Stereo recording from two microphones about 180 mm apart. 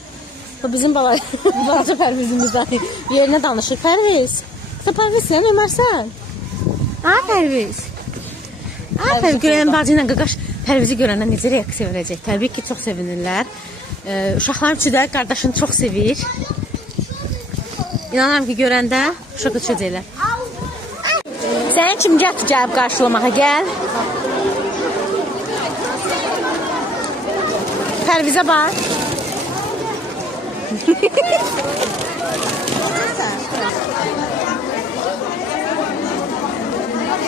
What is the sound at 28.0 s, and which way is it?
Speech, 5° left (ahead or behind).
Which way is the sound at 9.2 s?
Centre (ahead or behind).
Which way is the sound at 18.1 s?
Centre (ahead or behind).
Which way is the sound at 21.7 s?
10° left (ahead or behind).